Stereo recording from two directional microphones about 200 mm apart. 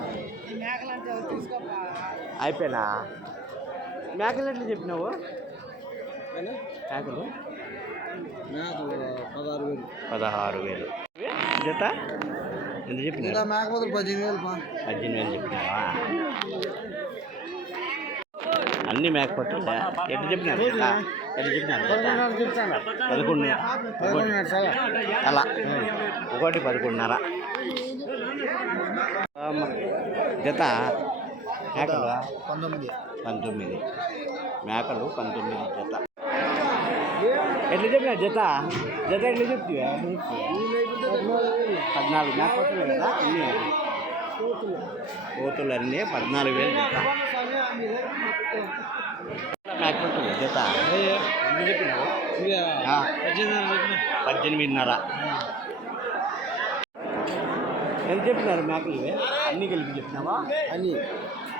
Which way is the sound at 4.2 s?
Centre (ahead or behind).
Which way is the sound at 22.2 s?
70° left (ahead or behind).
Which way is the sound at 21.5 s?
90° left.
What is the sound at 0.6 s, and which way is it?
Chatter, 45° right (ahead or behind).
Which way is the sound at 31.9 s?
40° right (ahead or behind).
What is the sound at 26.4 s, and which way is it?
A man's voice, 15° left (ahead or behind).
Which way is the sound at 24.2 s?
60° left (ahead or behind).